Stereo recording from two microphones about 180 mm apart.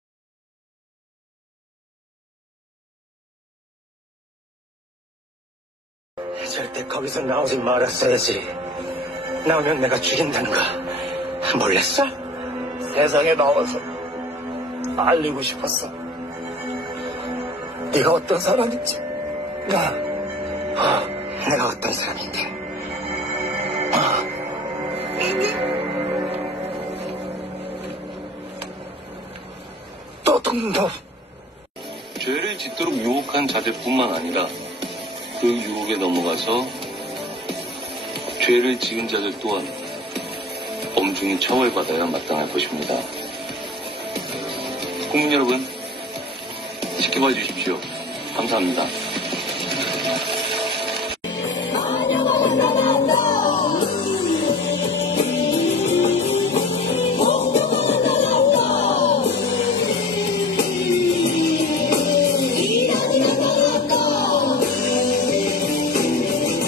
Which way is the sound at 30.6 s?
30° right (ahead or behind).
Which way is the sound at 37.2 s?
30° right (ahead or behind).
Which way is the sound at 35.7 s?
30° right (ahead or behind).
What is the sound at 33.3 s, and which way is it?
Speech, 30° right (ahead or behind).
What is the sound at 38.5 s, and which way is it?
Speech, 30° right (ahead or behind).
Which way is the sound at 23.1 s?
35° right (ahead or behind).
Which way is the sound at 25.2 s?
35° right (ahead or behind).